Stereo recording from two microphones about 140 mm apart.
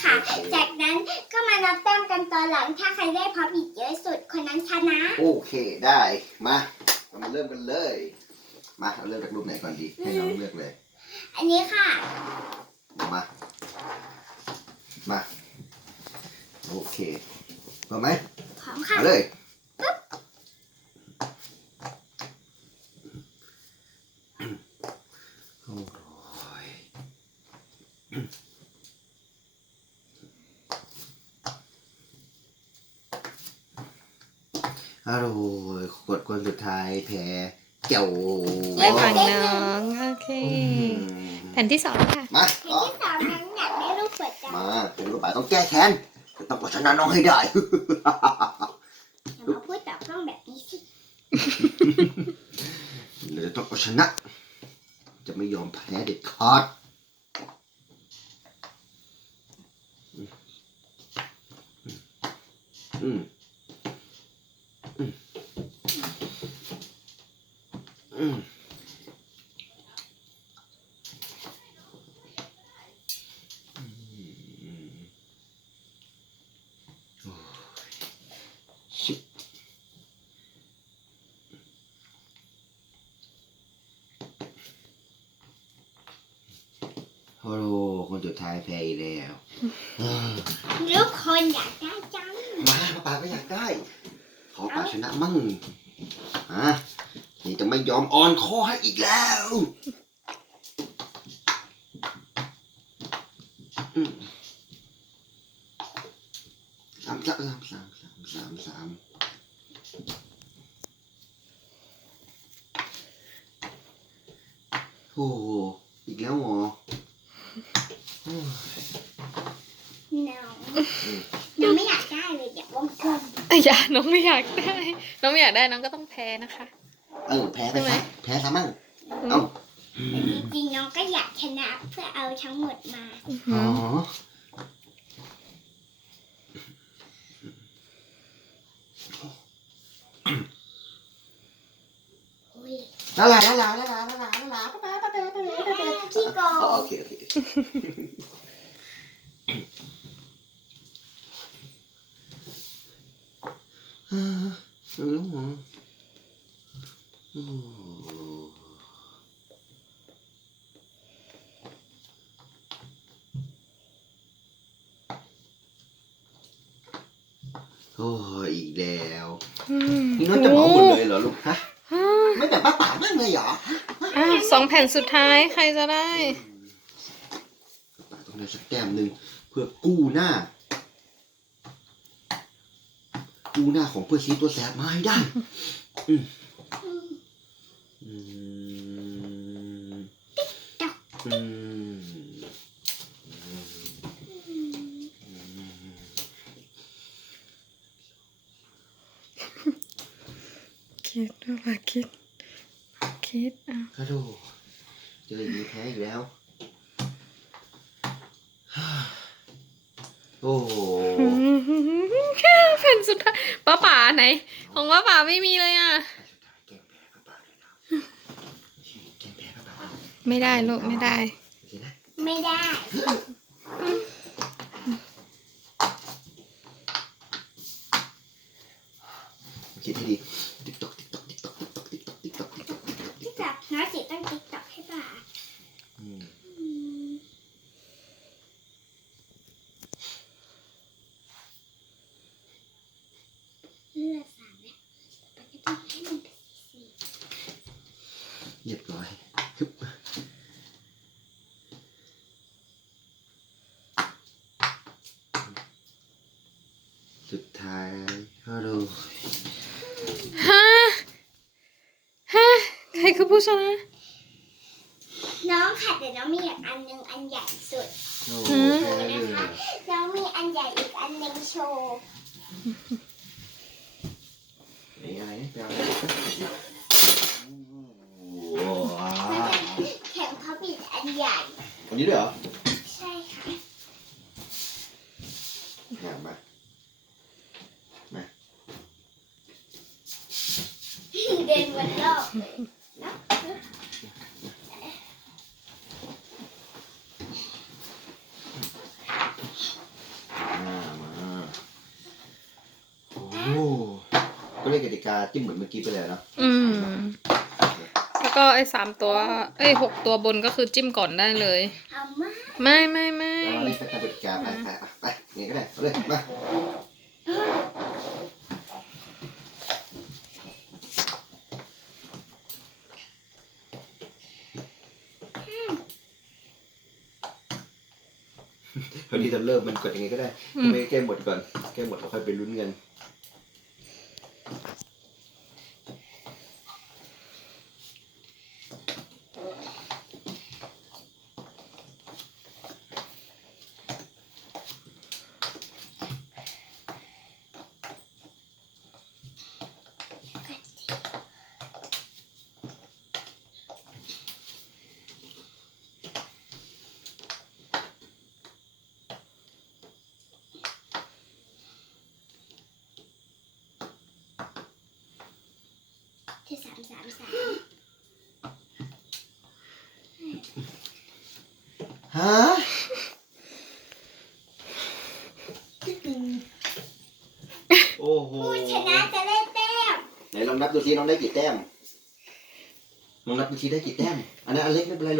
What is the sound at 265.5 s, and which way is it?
A child's voice, centre (ahead or behind).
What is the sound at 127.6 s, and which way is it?
Music, 5° left (ahead or behind).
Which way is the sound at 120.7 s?
5° left (ahead or behind).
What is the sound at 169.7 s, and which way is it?
A woman's voice, 5° left (ahead or behind).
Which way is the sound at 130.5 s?
Centre (ahead or behind).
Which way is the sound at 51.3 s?
Centre (ahead or behind).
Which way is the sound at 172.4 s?
40° left (ahead or behind).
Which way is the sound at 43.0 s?
5° right (ahead or behind).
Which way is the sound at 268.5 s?
Centre (ahead or behind).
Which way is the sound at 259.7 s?
5° left (ahead or behind).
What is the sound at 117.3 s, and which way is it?
Finger snapping, 5° left (ahead or behind).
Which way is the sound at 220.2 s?
5° right (ahead or behind).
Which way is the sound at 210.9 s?
10° left (ahead or behind).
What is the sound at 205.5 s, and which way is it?
Speech, 15° left (ahead or behind).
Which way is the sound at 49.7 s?
Centre (ahead or behind).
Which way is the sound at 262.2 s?
Centre (ahead or behind).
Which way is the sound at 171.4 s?
5° left (ahead or behind).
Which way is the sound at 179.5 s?
20° left (ahead or behind).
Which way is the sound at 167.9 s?
15° left (ahead or behind).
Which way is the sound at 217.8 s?
5° left (ahead or behind).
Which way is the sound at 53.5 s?
15° left (ahead or behind).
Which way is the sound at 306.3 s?
5° left (ahead or behind).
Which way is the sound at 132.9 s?
Centre (ahead or behind).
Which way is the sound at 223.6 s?
Centre (ahead or behind).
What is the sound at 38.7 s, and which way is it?
A child's voice, 10° right (ahead or behind).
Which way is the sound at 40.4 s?
35° left (ahead or behind).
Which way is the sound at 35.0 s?
25° left (ahead or behind).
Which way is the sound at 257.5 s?
20° left (ahead or behind).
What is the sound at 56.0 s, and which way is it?
Speech, 20° left (ahead or behind).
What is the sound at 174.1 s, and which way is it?
A woman's voice, 10° left (ahead or behind).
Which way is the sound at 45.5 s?
20° left (ahead or behind).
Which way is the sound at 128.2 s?
25° left (ahead or behind).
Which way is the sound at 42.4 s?
45° left (ahead or behind).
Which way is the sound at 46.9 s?
10° left (ahead or behind).